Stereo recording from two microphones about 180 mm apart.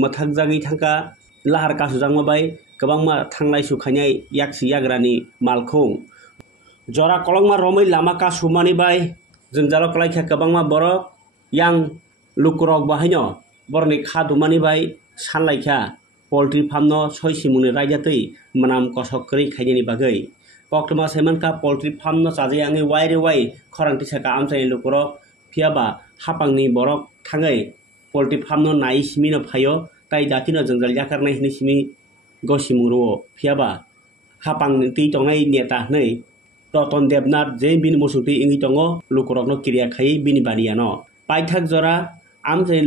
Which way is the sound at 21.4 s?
35° right (ahead or behind).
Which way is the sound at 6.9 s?
40° right (ahead or behind).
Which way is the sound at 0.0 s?
35° right (ahead or behind).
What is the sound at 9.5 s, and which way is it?
Speech, 30° right (ahead or behind).